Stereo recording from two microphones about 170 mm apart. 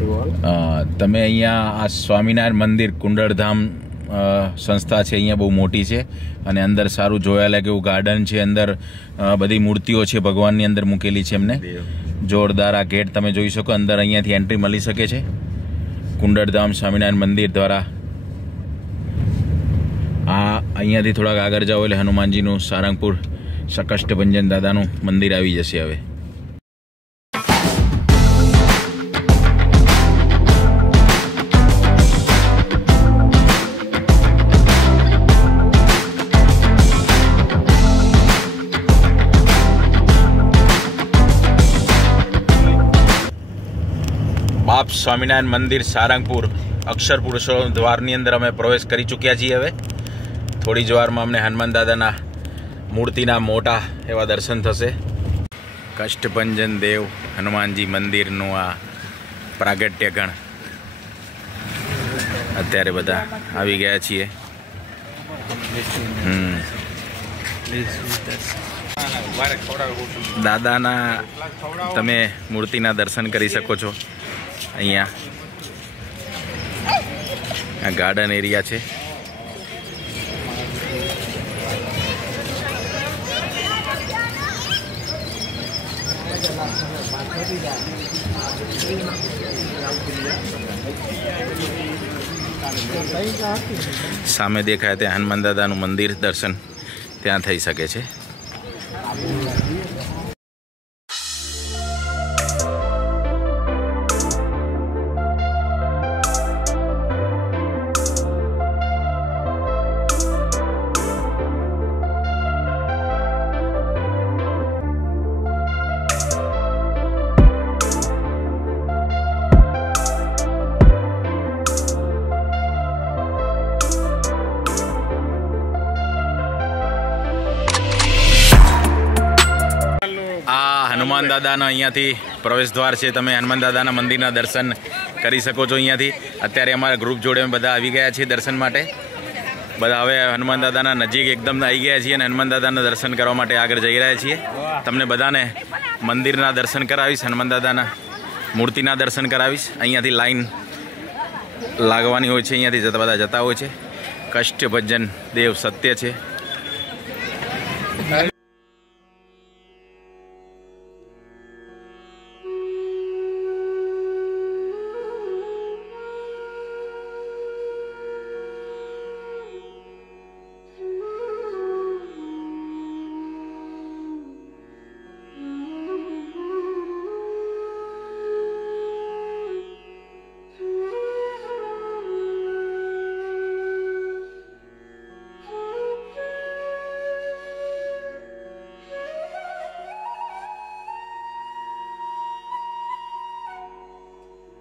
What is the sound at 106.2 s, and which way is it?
Music, centre (ahead or behind).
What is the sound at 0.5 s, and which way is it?
Speech, 5° left (ahead or behind).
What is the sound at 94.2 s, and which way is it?
Speech, 5° right (ahead or behind).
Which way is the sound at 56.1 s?
5° right (ahead or behind).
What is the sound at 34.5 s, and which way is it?
Music, centre (ahead or behind).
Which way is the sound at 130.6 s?
Centre (ahead or behind).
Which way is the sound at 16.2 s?
5° left (ahead or behind).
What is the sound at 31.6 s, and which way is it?
Music, centre (ahead or behind).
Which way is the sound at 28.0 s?
Centre (ahead or behind).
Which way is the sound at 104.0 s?
Centre (ahead or behind).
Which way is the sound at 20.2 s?
10° right (ahead or behind).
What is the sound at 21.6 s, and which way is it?
Speech, centre (ahead or behind).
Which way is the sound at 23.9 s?
15° right (ahead or behind).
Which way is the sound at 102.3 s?
Centre (ahead or behind).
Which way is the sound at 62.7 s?
10° right (ahead or behind).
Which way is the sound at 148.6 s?
10° right (ahead or behind).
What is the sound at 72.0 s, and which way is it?
Speech, 10° right (ahead or behind).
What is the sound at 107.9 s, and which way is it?
Music, centre (ahead or behind).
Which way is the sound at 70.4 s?
15° left (ahead or behind).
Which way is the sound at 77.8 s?
10° right (ahead or behind).